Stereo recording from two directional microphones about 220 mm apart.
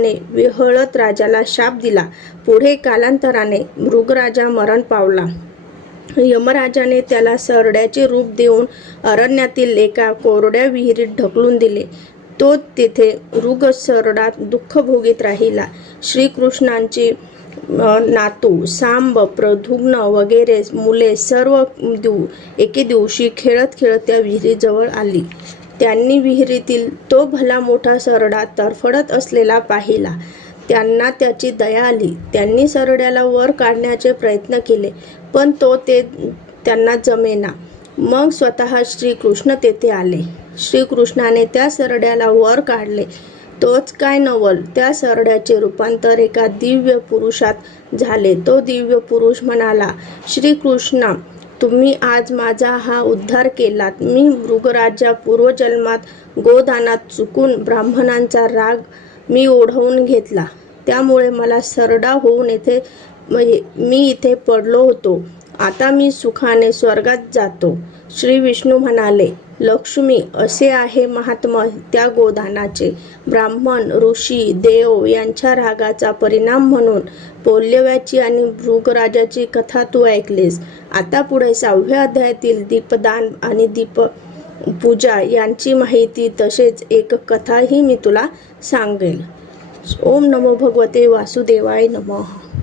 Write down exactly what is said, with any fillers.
विहळत राजाला शाप दिला. पुढे कालांतराने मृगराजा मरण पावला. यमराजाने त्याला सरड्याचे रूप देऊन अरण्यातील एका कोरड्या विहिरीत ढकलून दिले. तो तिथे मृग सरडात दुःख भोगीत राहिला. श्रीकृष्णांची नातू सांब, प्रद्युम्न वगैरे मुले सर्व दिव एके दिवशी खेळत खेळत त्या विहिरीजवळ आली. त्यांनी विहिरीतील तो भला मोठा सरडा तरफडत असलेला पाहिला. त्यांना त्याची दया आली. त्यांनी सरड्याला वर काढण्याचे प्रयत्न केले, पण तो ते त्यांना जमेना. मग स्वतः श्रीकृष्ण तेथे आले. श्रीकृष्णाने त्या सरड्याला वर काढले. तोच काय नवल, त्या सरड्याचे रूपांतर एका दिव्य पुरुषात झाले. तो दिव्य पुरुष म्हणाला, श्रीकृष्ण, तुम्ही आज माझा हा उद्धार केलात. मी मृगराजा पूर्वजन्मात गोदानात चुकून ब्राह्मणांचा राग मी ओढवून घेतला. त्यामुळे मला सरडा होऊन येथे मी इथे पडलो होतो. आता मी सुखाने स्वर्गात जातो. श्री विष्णू म्हणाले, लक्ष्मी, असे आहे महात्मा त्या गोदानाचे. ब्राह्मण, ऋषी, देव यांच्या रागाचा परिणाम म्हणून पोल्यव्याची आणि मृगराजाची कथा तू ऐकलीस. आता पुढे सहाव्या अध्यायातील दीपदान आणि दीप पूजा यांची माहिती तसेच एक कथाही मी तुला सांगेल. ओम नमो भगवते वासुदेवाय नमः.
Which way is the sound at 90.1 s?
35° left (ahead or behind).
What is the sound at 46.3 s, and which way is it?
A woman's voice, 40° left (ahead or behind).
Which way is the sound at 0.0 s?
40° left (ahead or behind).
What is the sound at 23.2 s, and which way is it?
A woman's voice, 40° left (ahead or behind).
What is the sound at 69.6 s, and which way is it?
A woman's voice, 35° left (ahead or behind).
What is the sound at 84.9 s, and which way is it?
A woman's voice, 40° left (ahead or behind).